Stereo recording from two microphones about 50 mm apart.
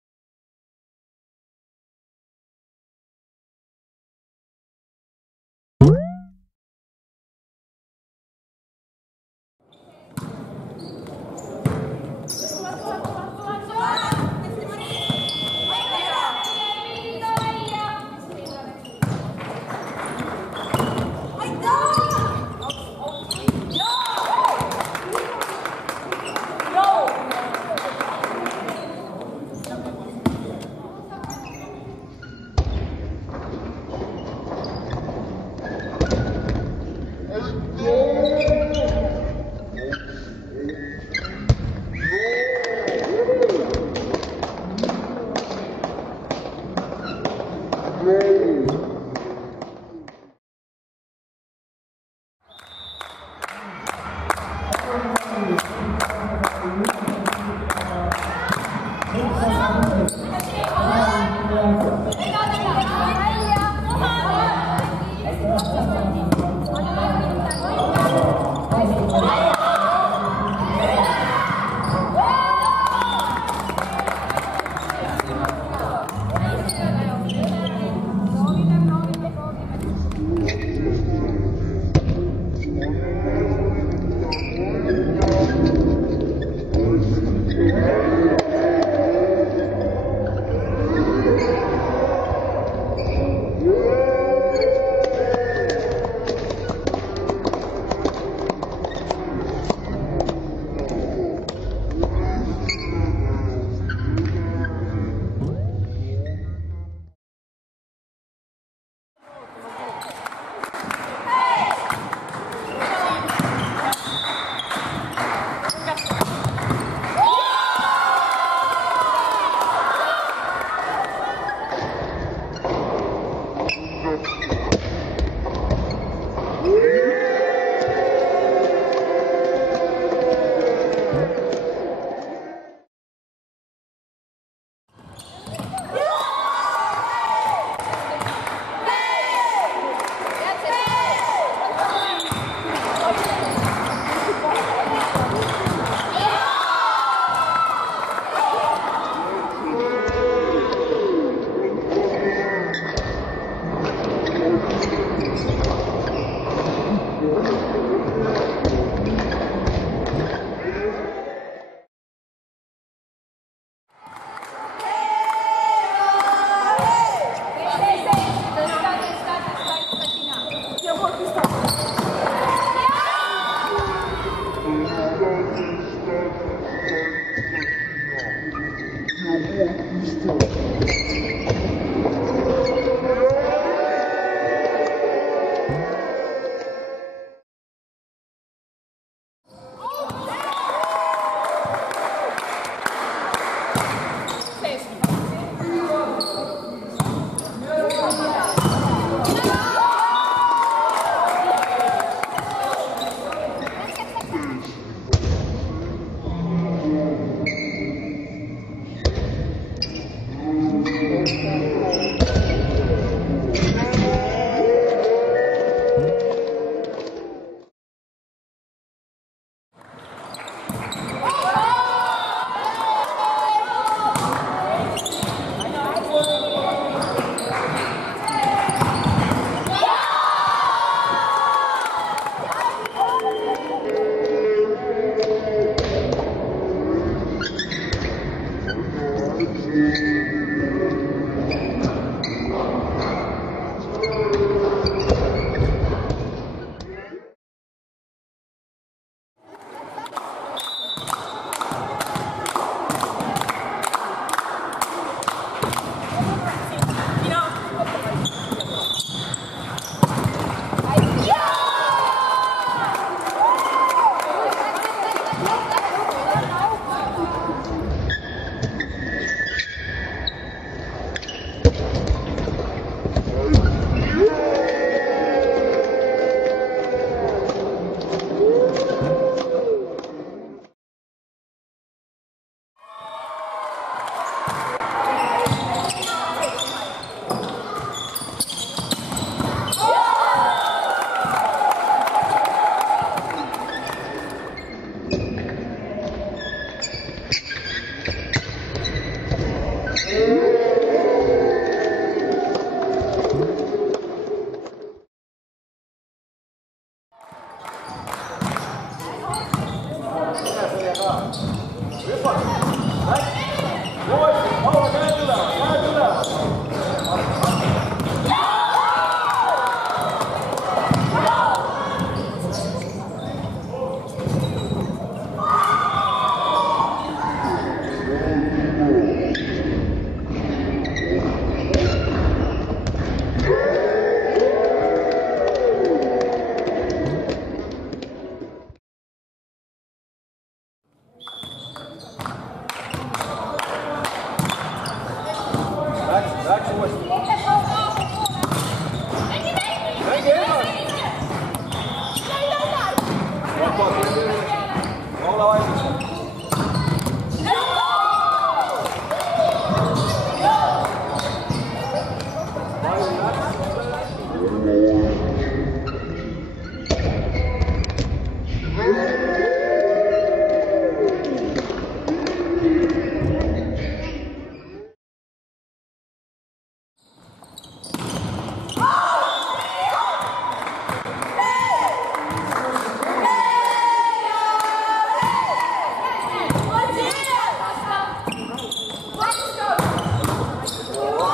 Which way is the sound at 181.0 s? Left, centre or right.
Centre.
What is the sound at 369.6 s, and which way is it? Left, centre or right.
Music, left.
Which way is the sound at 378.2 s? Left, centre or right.
Centre.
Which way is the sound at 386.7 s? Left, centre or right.
Centre.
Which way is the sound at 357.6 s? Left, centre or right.
Centre.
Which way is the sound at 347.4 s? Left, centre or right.
Centre.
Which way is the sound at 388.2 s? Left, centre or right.
Centre.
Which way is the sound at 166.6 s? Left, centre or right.
Centre.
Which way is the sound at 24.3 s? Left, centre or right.
Centre.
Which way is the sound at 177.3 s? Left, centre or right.
Centre.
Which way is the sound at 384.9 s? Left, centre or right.
Centre.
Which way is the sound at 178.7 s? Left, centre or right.
Centre.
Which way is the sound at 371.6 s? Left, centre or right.
Centre.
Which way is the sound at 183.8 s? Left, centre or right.
Centre.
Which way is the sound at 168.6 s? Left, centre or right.
Centre.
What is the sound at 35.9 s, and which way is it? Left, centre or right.
Music, centre.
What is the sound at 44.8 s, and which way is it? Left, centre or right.
Tap, centre.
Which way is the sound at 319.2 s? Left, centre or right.
Centre.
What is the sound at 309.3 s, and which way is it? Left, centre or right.
Basketball bounce, centre.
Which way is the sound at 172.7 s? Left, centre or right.
Centre.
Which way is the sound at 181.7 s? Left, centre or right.
Centre.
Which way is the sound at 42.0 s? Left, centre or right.
Centre.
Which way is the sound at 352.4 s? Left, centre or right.
Centre.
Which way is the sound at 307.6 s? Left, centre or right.
Centre.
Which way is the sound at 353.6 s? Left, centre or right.
Centre.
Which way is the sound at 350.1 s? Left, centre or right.
Centre.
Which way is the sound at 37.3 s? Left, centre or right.
Centre.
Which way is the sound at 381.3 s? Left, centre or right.
Centre.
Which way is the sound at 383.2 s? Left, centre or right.
Centre.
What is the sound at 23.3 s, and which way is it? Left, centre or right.
Basketball bounce, centre.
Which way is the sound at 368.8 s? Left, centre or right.
Centre.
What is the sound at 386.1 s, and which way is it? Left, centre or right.
Basketball bounce, centre.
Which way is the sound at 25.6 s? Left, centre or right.
Centre.